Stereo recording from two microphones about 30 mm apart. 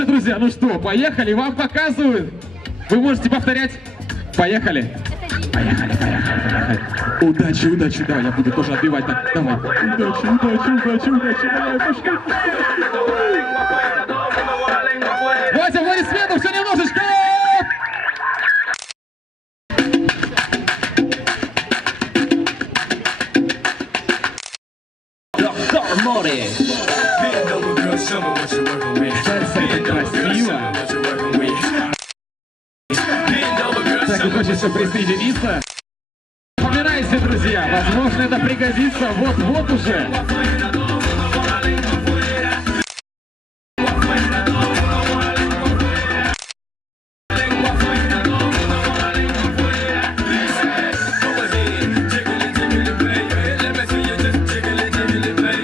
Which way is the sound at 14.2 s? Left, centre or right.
Left.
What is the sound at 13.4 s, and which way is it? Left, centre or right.
Speech, centre.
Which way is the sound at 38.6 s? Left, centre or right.
Left.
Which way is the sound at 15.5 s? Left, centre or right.
Left.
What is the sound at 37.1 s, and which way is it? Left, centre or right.
Speech, left.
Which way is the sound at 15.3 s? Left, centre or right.
Centre.